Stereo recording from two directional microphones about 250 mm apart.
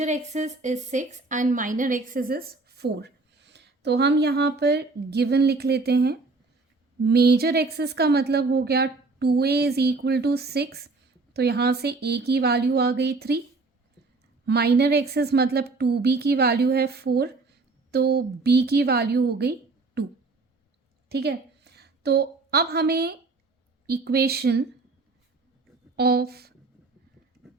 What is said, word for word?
Major axis is six and minor axis is four. तो हम यहाँ पर गिवन लिख लेते हैं। मेजर एक्सिस का मतलब हो गया to A is equal to six, तो यहाँ से ए की वैल्यू आ गई थ्री। माइनर एक्सिस मतलब टू बी की वैल्यू है फोर, तो बी की वैल्यू हो गई टू। ठीक है, तो अब हमें इक्वेशन ऑफ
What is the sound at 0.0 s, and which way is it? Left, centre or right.
A woman's voice, right.